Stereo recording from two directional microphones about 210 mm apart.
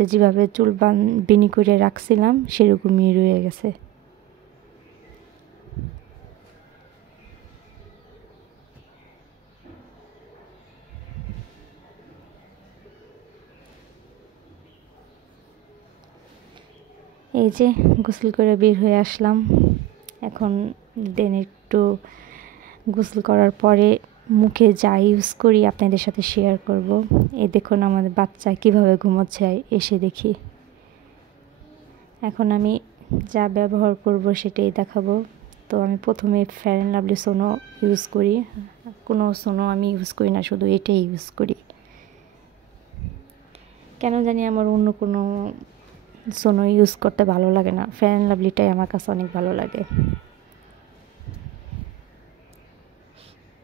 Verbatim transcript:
যেভাবে চুল বেনি করে রাখছিলাম সেরকমই রয়ে গেছে। এই যে গোসল করে বের হয়ে আসলাম। এখন দেন একটু গোসল করার পরে মুখে যা ইউজ করি আপনাদের সাথে শেয়ার করব। এই দেখুন আমাদের বাচ্চা কিভাবে ঘুমোচ্ছে এসে দেখি। এখন আমি যা ব্যবহার করব সেটাই দেখাবো। তো আমি প্রথমে ফেয়ার অ্যান্ড লাভলি সোনো ইউজ করি, কোনো সোনো আমি ইউজ করি না, শুধু এটাই ইউজ করি। কেন জানি আমার অন্য কোনো সোনো ইউজ করতে ভালো লাগে না, ফেয়ার অ্যান্ড লাভলিটাই আমার কাছে অনেক ভালো লাগে।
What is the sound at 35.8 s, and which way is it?
A woman's voice, 40° right (ahead or behind).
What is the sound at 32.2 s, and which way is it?
Speech, 45° right (ahead or behind).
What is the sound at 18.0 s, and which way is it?
A woman's voice, 40° right (ahead or behind).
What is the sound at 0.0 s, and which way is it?
A woman's voice, 45° right (ahead or behind).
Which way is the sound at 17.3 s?
40° right (ahead or behind).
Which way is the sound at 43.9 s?
35° right (ahead or behind).